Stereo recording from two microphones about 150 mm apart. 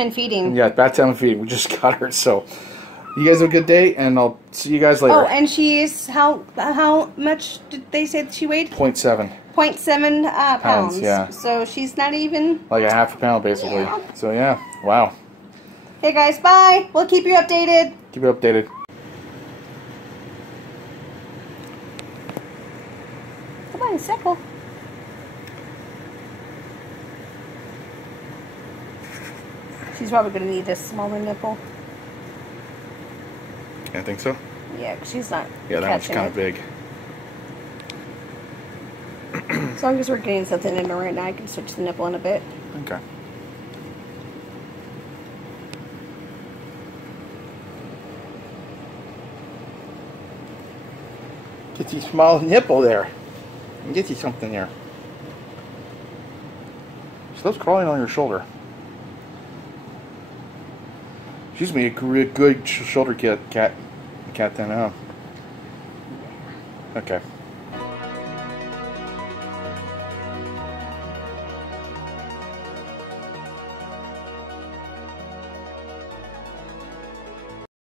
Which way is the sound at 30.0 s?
10° right (ahead or behind).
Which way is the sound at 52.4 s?
10° right (ahead or behind).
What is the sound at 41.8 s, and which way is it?
Speech, 10° right (ahead or behind).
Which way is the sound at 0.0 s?
35° right (ahead or behind).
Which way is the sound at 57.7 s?
10° right (ahead or behind).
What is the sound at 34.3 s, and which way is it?
Speech, 15° right (ahead or behind).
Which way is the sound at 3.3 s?
20° right (ahead or behind).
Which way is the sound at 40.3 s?
10° right (ahead or behind).